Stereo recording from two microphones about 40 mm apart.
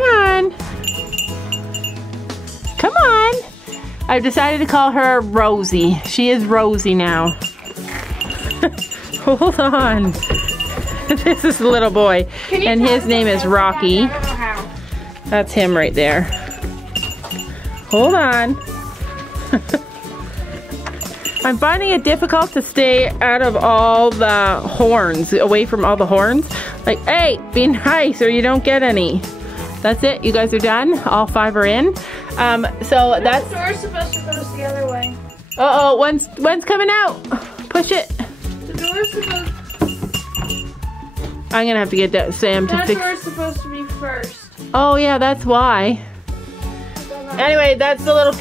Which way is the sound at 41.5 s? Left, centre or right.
Centre.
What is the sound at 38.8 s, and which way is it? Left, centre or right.
Music, centre.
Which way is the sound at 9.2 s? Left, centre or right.
Left.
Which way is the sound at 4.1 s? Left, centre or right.
Centre.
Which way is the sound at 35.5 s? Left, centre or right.
Centre.